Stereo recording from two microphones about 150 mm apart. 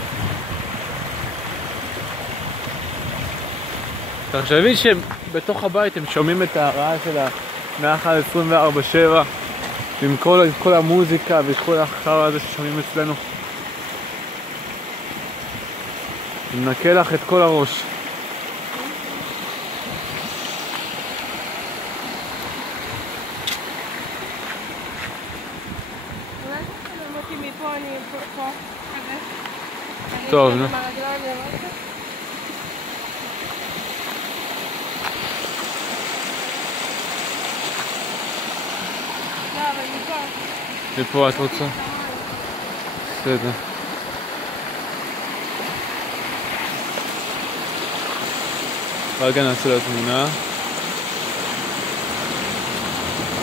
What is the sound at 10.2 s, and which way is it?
Speech, 20° right (ahead or behind).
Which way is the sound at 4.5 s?
Centre (ahead or behind).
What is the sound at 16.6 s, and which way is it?
Speech, 20° right (ahead or behind).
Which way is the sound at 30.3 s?
5° right (ahead or behind).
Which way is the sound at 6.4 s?
20° right (ahead or behind).